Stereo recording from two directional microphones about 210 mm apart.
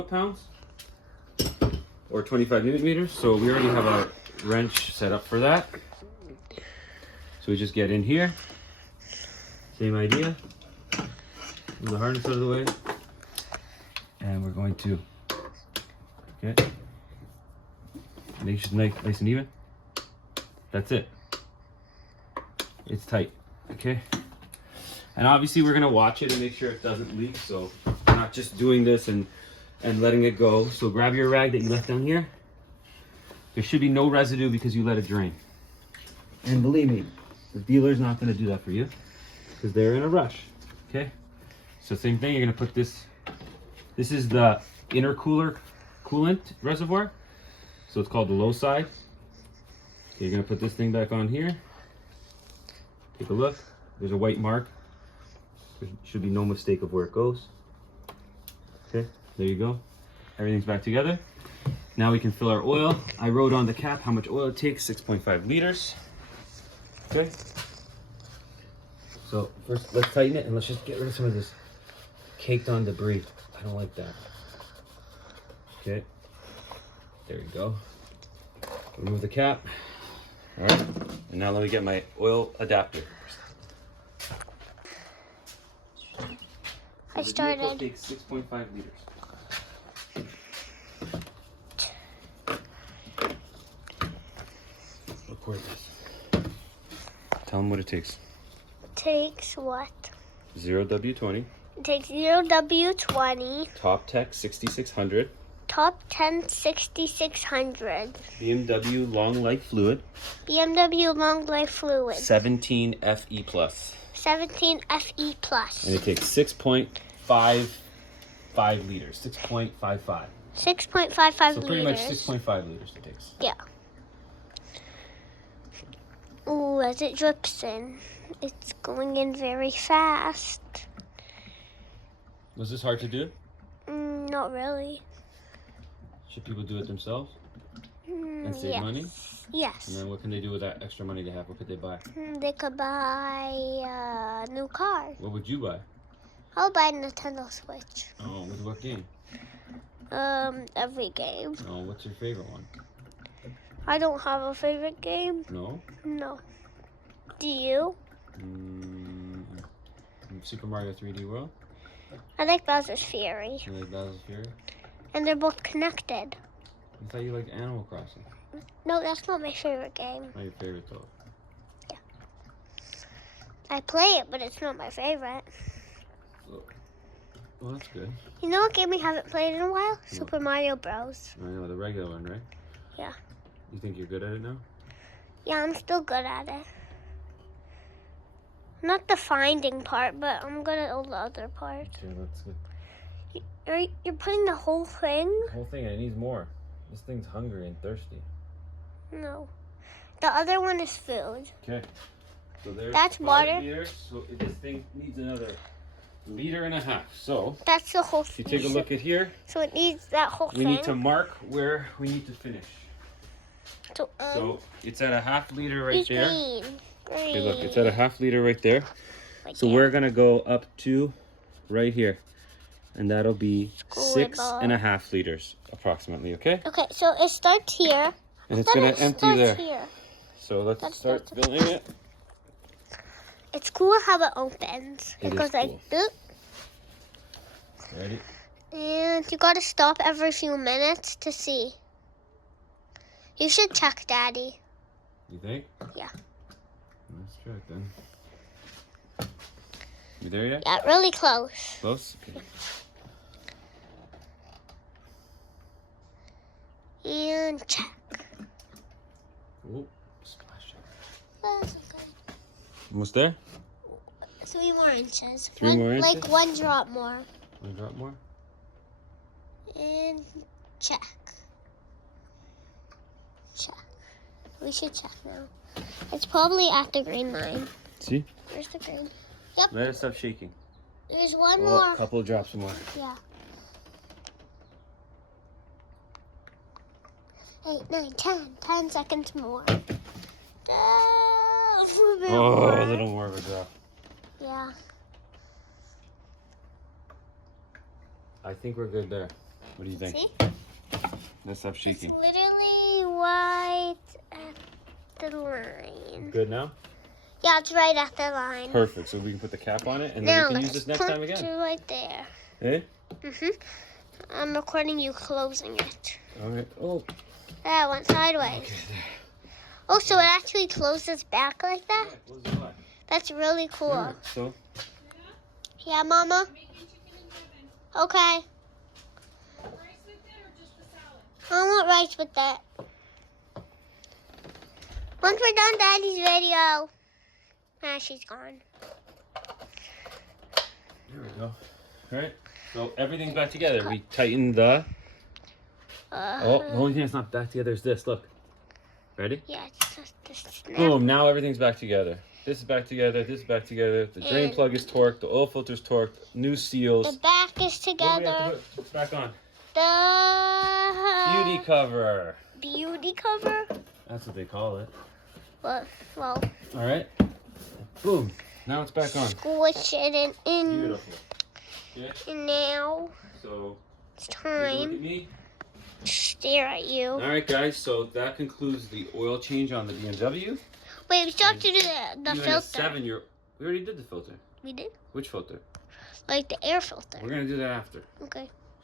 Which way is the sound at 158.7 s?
15° right (ahead or behind).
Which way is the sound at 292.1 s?
Centre (ahead or behind).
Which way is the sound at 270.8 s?
30° left (ahead or behind).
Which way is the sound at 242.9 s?
15° right (ahead or behind).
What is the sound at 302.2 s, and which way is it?
Child singing, 25° left (ahead or behind).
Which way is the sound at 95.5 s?
45° right (ahead or behind).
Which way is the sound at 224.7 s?
50° right (ahead or behind).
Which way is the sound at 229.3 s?
45° right (ahead or behind).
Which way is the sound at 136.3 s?
65° right (ahead or behind).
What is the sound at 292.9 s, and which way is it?
Speech, 45° right (ahead or behind).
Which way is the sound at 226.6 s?
20° right (ahead or behind).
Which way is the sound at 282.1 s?
45° right (ahead or behind).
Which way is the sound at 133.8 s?
10° right (ahead or behind).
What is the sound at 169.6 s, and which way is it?
Speech, 5° right (ahead or behind).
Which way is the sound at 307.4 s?
5° left (ahead or behind).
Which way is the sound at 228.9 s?
25° right (ahead or behind).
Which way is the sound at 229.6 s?
25° right (ahead or behind).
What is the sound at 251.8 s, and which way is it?
Speech, 40° right (ahead or behind).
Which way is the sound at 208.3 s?
45° right (ahead or behind).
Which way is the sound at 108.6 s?
45° right (ahead or behind).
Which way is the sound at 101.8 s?
10° right (ahead or behind).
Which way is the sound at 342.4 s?
5° right (ahead or behind).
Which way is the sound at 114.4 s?
10° right (ahead or behind).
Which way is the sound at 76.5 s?
10° right (ahead or behind).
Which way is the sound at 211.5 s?
20° right (ahead or behind).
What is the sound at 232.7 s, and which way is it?
Speech, 10° right (ahead or behind).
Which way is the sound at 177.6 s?
10° right (ahead or behind).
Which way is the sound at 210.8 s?
45° right (ahead or behind).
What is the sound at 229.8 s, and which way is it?
Cricket, 45° right (ahead or behind).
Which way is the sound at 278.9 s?
20° left (ahead or behind).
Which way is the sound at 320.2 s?
10° right (ahead or behind).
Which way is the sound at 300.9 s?
40° right (ahead or behind).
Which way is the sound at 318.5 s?
45° right (ahead or behind).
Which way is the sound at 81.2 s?
50° right (ahead or behind).